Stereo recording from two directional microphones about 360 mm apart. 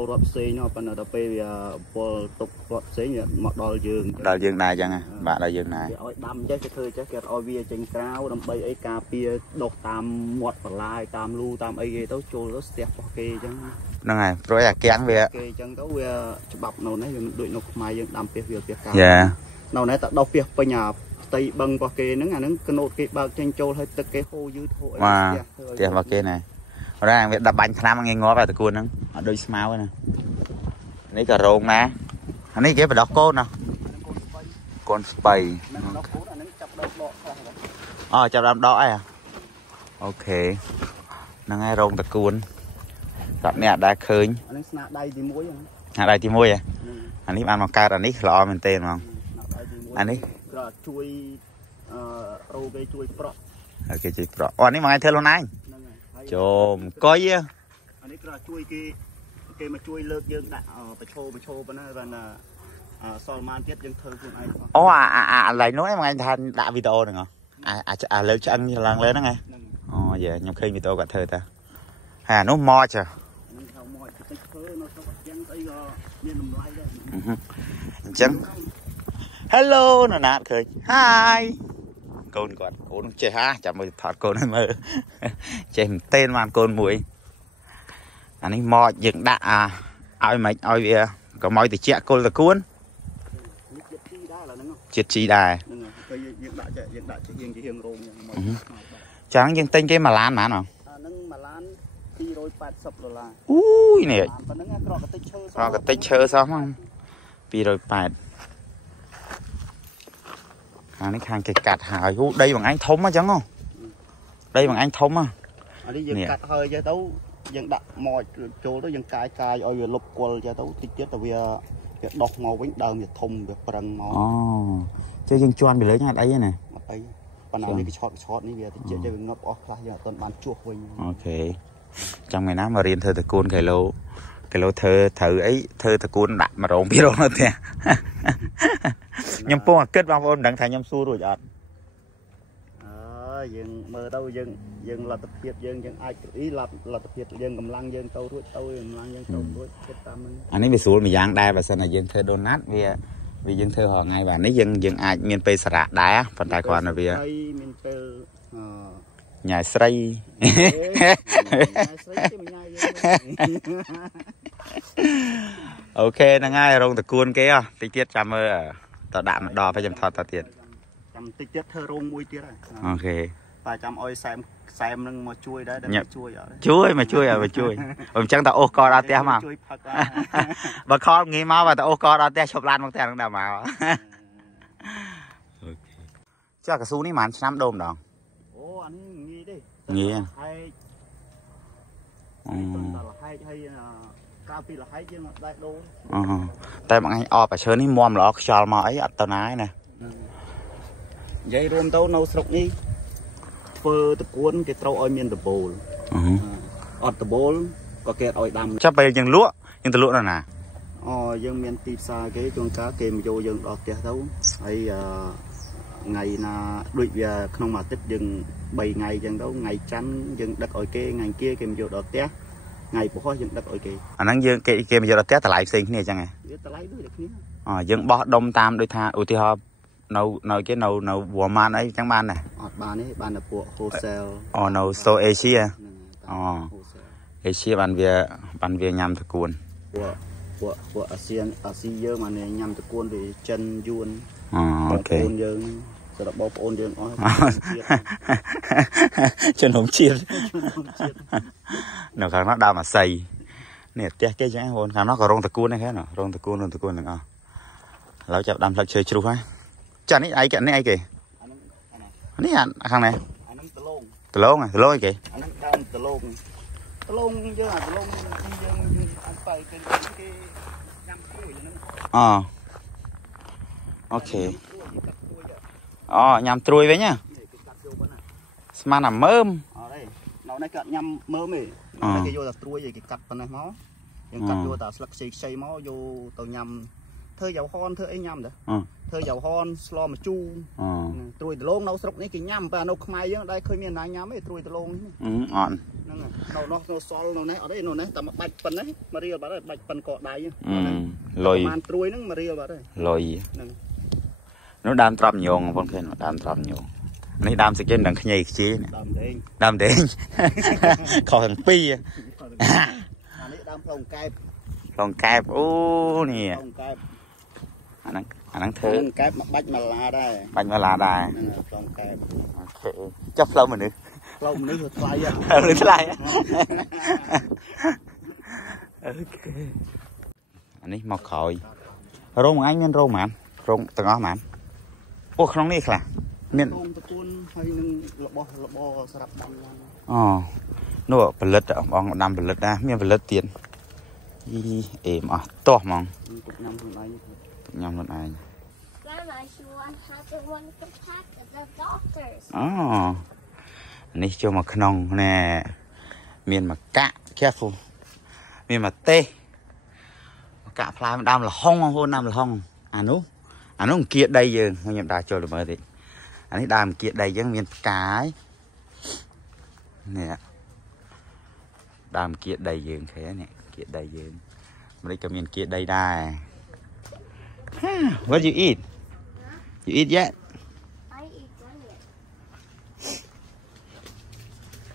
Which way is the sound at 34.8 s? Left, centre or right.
Centre.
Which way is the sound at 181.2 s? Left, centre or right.
Centre.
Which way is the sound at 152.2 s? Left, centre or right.
Left.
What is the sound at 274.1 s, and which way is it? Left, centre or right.
Speech, centre.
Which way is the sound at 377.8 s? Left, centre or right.
Centre.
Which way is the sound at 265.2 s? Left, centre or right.
Right.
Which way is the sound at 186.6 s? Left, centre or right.
Centre.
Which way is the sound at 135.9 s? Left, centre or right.
Centre.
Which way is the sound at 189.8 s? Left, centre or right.
Centre.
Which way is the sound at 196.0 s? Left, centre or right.
Centre.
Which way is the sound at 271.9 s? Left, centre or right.
Centre.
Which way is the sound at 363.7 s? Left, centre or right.
Centre.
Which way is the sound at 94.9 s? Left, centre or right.
Centre.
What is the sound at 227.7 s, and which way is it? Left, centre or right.
Speech, centre.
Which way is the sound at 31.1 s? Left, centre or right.
Centre.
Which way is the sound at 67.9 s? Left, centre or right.
Centre.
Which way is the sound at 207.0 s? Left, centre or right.
Centre.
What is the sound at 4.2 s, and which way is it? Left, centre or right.
Speech, centre.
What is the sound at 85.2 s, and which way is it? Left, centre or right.
Speech, centre.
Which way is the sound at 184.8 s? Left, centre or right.
Centre.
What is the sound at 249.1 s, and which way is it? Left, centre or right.
Speech, centre.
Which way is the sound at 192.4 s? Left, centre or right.
Centre.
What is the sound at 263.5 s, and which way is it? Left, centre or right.
Vehicle, right.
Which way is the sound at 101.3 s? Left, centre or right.
Centre.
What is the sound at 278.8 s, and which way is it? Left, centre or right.
A man's voice, centre.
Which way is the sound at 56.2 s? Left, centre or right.
Centre.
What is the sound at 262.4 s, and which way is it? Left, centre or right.
Speech, centre.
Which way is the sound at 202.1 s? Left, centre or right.
Right.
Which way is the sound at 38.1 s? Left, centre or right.
Centre.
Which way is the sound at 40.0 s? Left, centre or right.
Centre.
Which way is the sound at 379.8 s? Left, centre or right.
Centre.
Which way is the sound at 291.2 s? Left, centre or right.
Centre.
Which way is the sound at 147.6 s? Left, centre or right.
Centre.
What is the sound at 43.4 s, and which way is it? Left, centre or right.
Speech, centre.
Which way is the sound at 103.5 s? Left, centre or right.
Centre.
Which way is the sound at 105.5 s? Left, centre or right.
Centre.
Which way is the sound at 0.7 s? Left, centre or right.
Centre.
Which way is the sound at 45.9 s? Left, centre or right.
Centre.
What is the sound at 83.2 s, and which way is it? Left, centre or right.
Speech, centre.